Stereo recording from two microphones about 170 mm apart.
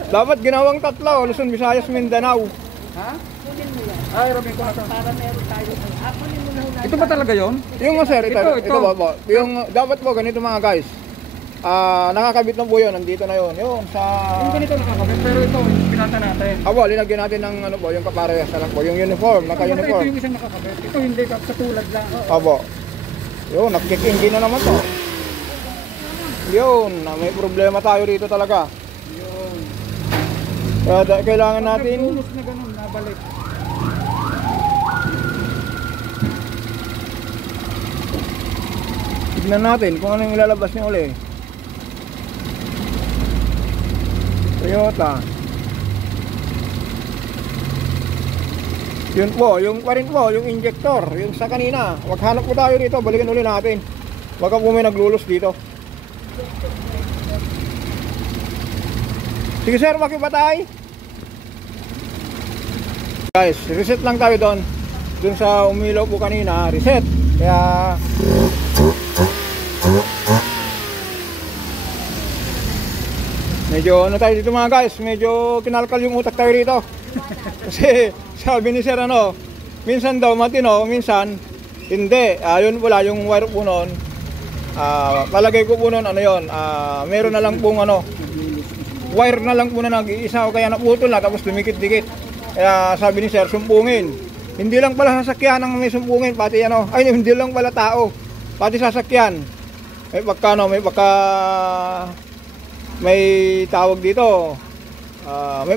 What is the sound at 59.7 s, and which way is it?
Speech, 10° right (ahead or behind).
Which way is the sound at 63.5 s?
10° right (ahead or behind).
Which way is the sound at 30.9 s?
5° right (ahead or behind).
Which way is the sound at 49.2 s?
20° right (ahead or behind).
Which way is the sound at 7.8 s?
10° right (ahead or behind).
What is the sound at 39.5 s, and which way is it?
Speech, 20° right (ahead or behind).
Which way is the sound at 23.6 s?
15° right (ahead or behind).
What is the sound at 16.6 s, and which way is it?
Speech, 15° right (ahead or behind).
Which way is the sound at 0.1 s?
5° right (ahead or behind).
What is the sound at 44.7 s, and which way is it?
Speech, 20° right (ahead or behind).